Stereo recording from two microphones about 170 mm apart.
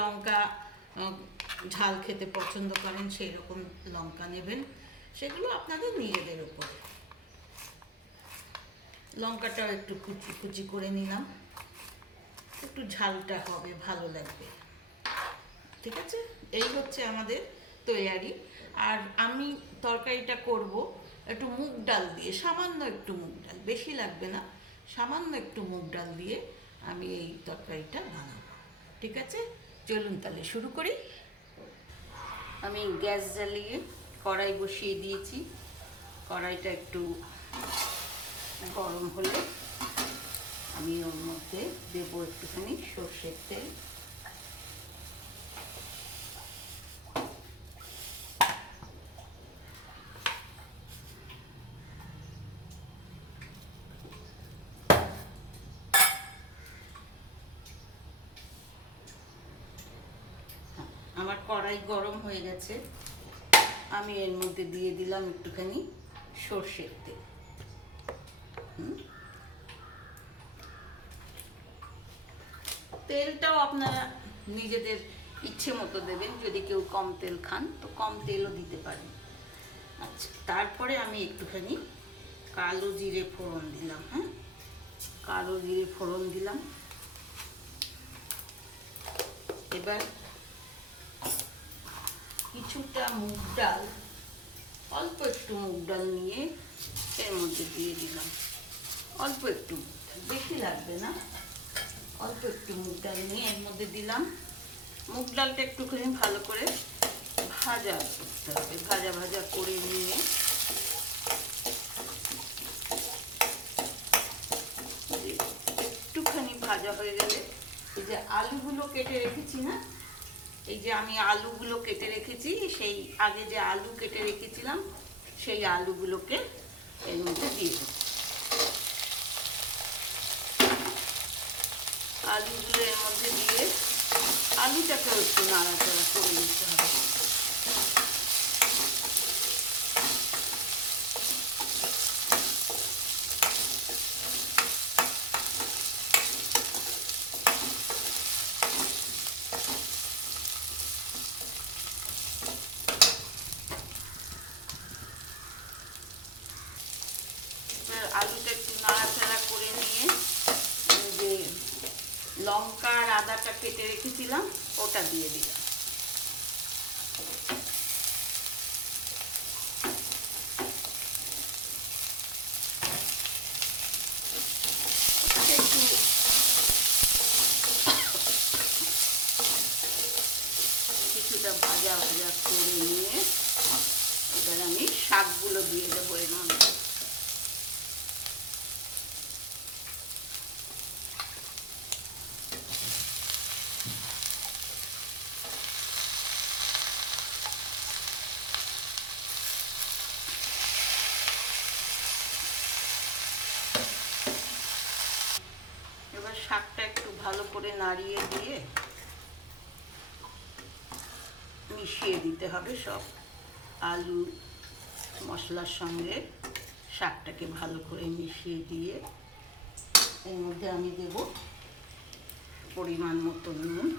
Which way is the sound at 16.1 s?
50° right (ahead or behind).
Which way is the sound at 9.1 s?
55° right (ahead or behind).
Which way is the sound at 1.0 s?
50° right (ahead or behind).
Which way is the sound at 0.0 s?
55° right (ahead or behind).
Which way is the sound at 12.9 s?
55° right (ahead or behind).